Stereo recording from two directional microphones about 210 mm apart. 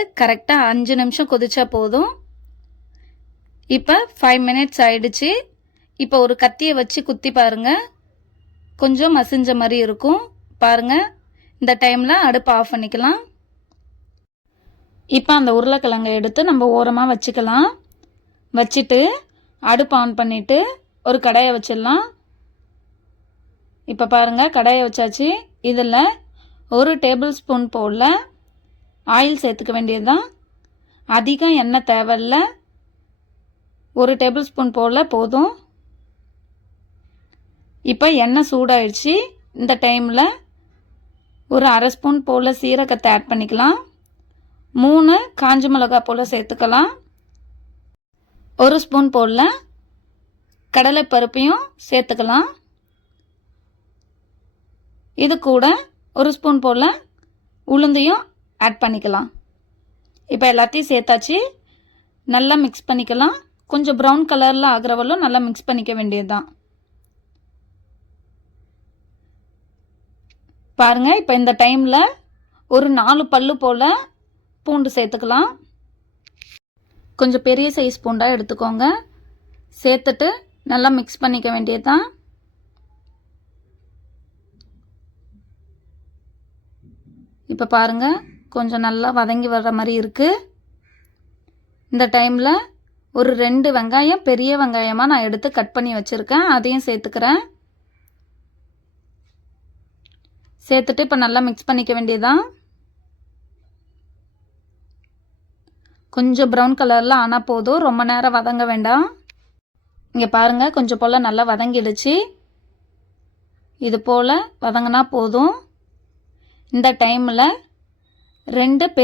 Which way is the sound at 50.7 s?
30° left (ahead or behind).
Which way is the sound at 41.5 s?
30° left (ahead or behind).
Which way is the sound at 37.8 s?
30° left (ahead or behind).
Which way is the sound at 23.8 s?
30° left (ahead or behind).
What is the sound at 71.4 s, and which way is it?
A woman's voice, 30° left (ahead or behind).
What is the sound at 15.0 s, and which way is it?
A woman's voice, 30° left (ahead or behind).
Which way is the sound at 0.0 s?
40° left (ahead or behind).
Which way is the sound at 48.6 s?
30° left (ahead or behind).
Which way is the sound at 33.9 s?
30° left (ahead or behind).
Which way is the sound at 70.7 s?
30° left (ahead or behind).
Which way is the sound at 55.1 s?
30° left (ahead or behind).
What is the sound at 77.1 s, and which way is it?
A woman's voice, 25° left (ahead or behind).